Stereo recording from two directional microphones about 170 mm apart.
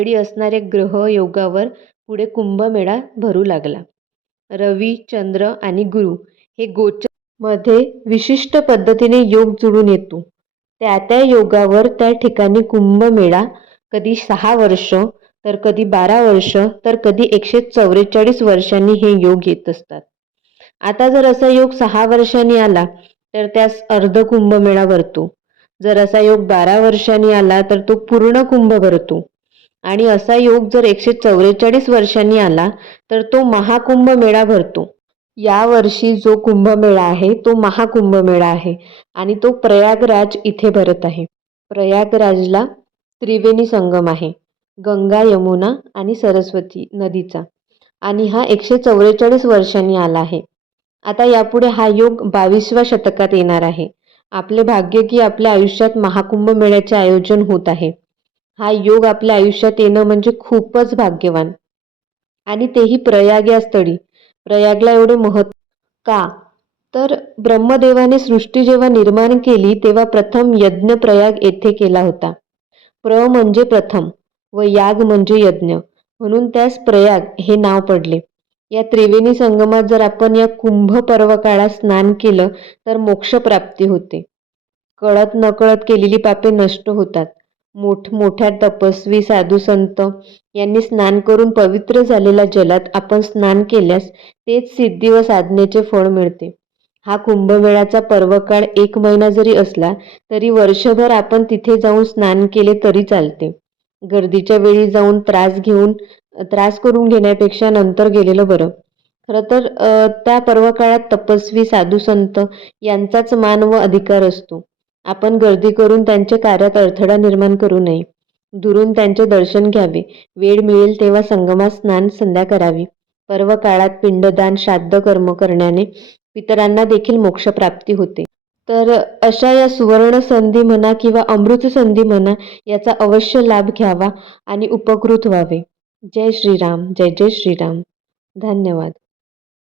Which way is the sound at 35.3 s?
30° right (ahead or behind).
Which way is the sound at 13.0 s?
45° right (ahead or behind).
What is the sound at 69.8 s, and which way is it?
Speech, 35° right (ahead or behind).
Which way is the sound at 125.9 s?
25° right (ahead or behind).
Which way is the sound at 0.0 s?
45° right (ahead or behind).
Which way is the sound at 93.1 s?
30° right (ahead or behind).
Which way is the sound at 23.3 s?
40° right (ahead or behind).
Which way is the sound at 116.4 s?
35° right (ahead or behind).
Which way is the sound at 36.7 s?
35° right (ahead or behind).